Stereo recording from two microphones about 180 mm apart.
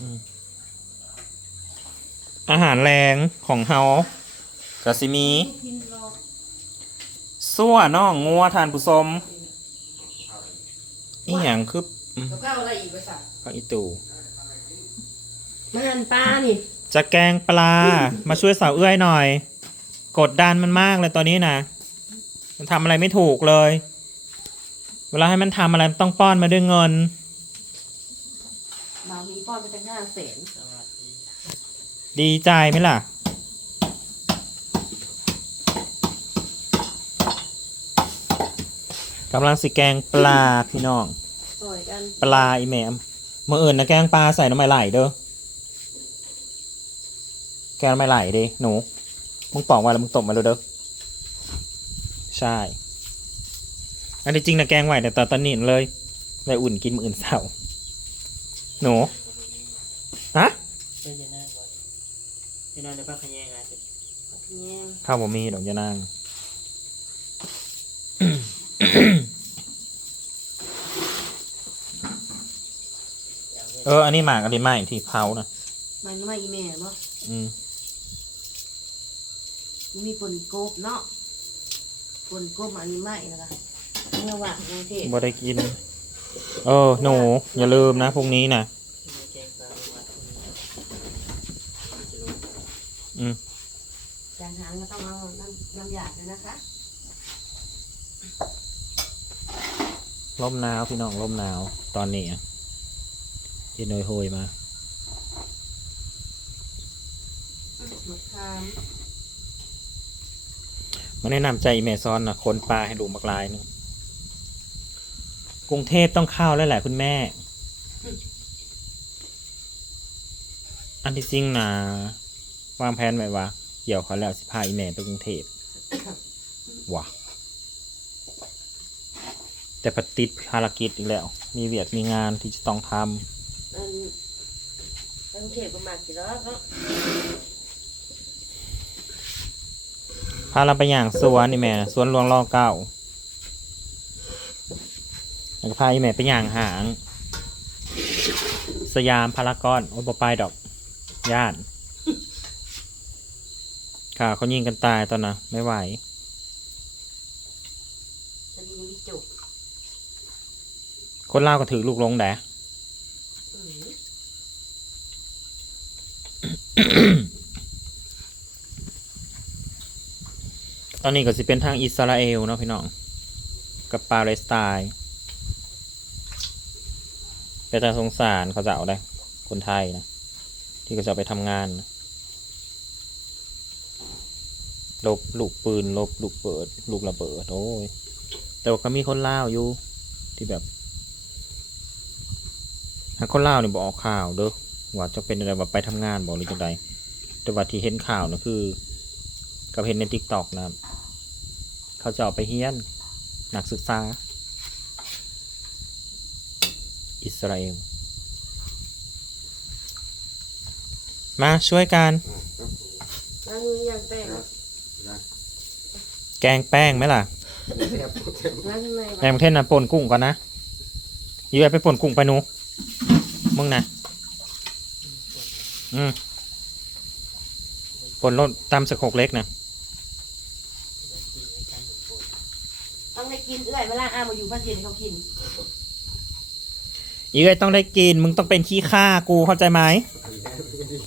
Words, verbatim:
อาหารแรงของเฮากะซิมีซั่วน้องงัวทานผู้ชมอีหยังคือข้าวอะไรอีกไปสั่งข้าวอีตู่มาหั่นปลานี่จะแกงปลามาช่วยสาวเอื้อยหน่อยกดดันมันมากเลยตอนนี้นะมันทำอะไรไม่ถูกเลยเวลาให้มันทำอะไรต้องป้อนมาด้วยเงินมามีป้อนไปตั้งห้าแสนดีใจไหมล่ะกำลังสิแกงปลาพี่น้องปลาอีแหมมเมื่ออื่นนะแกงปลาใส่น้ำมันไหลเด้อแกงน้ำมันไหลดิหนูมึงปอกมาแล้วมึงตบมาเลยเด้อใช่อันที่จริงนะแกงไหวแต่ตอนตอนนี้เลยไปอุ่นกินมื้ออื่นเสาร์หนูฮะจะนั่งในป้าขยงไงข้าวบะหมี่ดอกจะนั่งเอออันนี้หมากอันนี้ไม่ที่เผานะมันไม่อีแม่เนาะอืมมีปนกบเนาะปนกบอันนี้ไม่นะคะเนื้อหวานในเทศบ่ได้กินเออหนูอย่าลืมนะพรุ่งนี้นะอืมจานหางก็ต้องเอาน้ำน้ำหยาดเลยนะคะลมหนาวพี่น้องลมหนาวตอนนี้ที่เนยโหยมามาแนะนำใจแม่ซ้อนนะคนปลาให้ดูมากลายนึงกรุงเทพต้องเข้าแล้วแหละคุณแม่อันที่จริงนะวางแผนไว้ว่าเกี่ยวเขาแล้วสิพาอีแม่ไปกรุงเทพว่ะแต่ปฏิบัติภารกิจอีกแล้วมีเวียดมีงานที่จะต้องทำกรุงเทพประมาณกี่รอบเนาะพาเราไปอย่างสวนนี่แม่สวนหลวงรอเก้าแล้วก็พาอีแม่ไปอย่างหางสยามพารากอนโอ้บ่ไปดอกญาติค่ะเขายิงกันตายตอนน่ะไม่ไหวคนเล่าก็ถือลูกลงแดะตอนนี้ก็สิเป็นทางอิสราเอลเนาะพี่น้องกับปาเลสไตน์เป็นทางสงสารเขาจะเอาได้คนไทยนะที่ก็จะไปทำงานลบลูกปืนลบลูกเปิดลูกระเบิดโอ้ยแต่ก็มีคนเล่าอยู่ที่แบบคนเล่าเนี่ยบอกออกข่าวเด้อว่าจะเป็นอะไรว่าไปทำงานบอกหรือจังใดแต่ว่าที่เห็นข่าวนะคือกับเห็นใน ติ๊กต็อก นะเขาจะเอาไปเฮียนนักศึกษาอิสราเอลมาช่วยกันแกงแป้งไหมล่ะแกงเทศนะป่นกุ้งก่อนนะยูไอไปป่นกุ้งไปหนูมึงนะอืมป่นรสตำสะโขกเล็กนะต้องได้กินเอื้อยเวลาอ้ามาอยู่บ้านเย็นเขากินเอื้อยต้องได้กินมึงต้องเป็นขี้ข้ากูเข้าใจไหม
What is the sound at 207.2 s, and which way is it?
Cricket, 10° right (ahead or behind).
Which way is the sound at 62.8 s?
5° left (ahead or behind).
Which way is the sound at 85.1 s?
15° right (ahead or behind).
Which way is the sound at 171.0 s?
5° right (ahead or behind).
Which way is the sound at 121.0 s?
Centre (ahead or behind).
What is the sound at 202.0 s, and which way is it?
Cricket, 5° left (ahead or behind).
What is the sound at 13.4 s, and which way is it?
Speech, 10° right (ahead or behind).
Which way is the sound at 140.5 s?
Centre (ahead or behind).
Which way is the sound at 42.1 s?
10° left (ahead or behind).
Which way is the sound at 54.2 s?
Centre (ahead or behind).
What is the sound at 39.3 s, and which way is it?
Speech, 10° left (ahead or behind).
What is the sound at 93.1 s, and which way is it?
Cricket, 10° left (ahead or behind).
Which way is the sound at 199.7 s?
Centre (ahead or behind).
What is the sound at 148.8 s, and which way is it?
Speech, 5° left (ahead or behind).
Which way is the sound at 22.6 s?
Centre (ahead or behind).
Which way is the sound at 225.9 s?
5° right (ahead or behind).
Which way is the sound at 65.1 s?
5° right (ahead or behind).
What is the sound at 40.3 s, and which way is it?
Speech, 20° left (ahead or behind).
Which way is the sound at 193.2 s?
10° right (ahead or behind).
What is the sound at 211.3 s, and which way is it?
Cricket, centre (ahead or behind).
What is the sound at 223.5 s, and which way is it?
Speech, centre (ahead or behind).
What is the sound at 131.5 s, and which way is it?
Cricket, 20° right (ahead or behind).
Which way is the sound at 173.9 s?
5° right (ahead or behind).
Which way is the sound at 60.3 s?
15° right (ahead or behind).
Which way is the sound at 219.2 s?
5° right (ahead or behind).